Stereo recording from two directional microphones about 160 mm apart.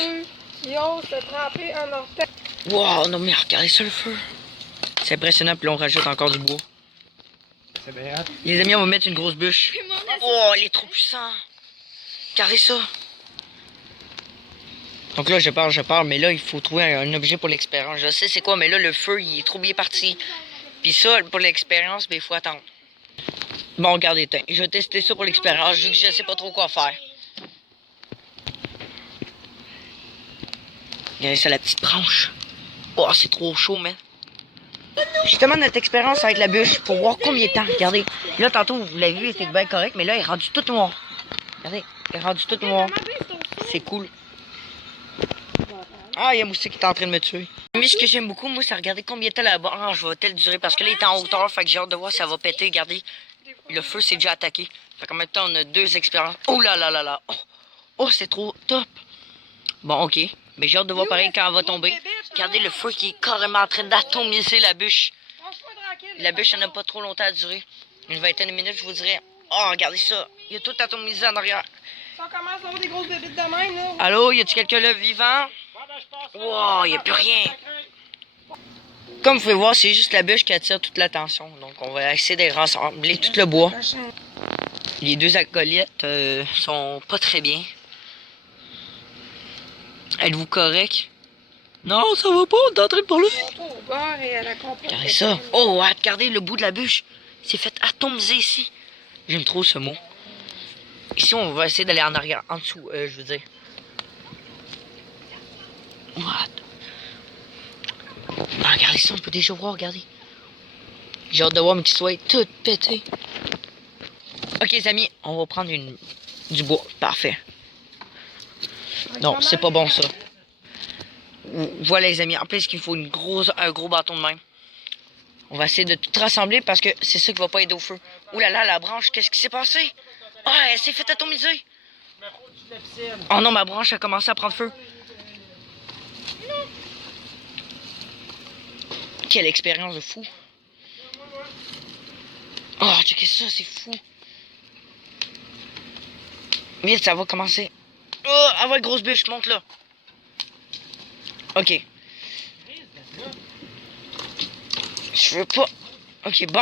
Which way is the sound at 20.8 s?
10° right (ahead or behind).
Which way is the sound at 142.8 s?
25° right (ahead or behind).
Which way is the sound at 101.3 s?
15° left (ahead or behind).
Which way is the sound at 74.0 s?
10° right (ahead or behind).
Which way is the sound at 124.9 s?
10° right (ahead or behind).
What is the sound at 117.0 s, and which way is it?
Speech, 5° right (ahead or behind).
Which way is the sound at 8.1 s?
10° right (ahead or behind).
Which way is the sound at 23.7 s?
5° right (ahead or behind).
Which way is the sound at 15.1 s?
Centre (ahead or behind).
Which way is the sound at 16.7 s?
15° right (ahead or behind).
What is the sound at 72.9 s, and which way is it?
Speech, 70° right (ahead or behind).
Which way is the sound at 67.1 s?
15° right (ahead or behind).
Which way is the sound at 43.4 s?
10° right (ahead or behind).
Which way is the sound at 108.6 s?
5° left (ahead or behind).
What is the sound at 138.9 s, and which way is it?
Speech, 25° right (ahead or behind).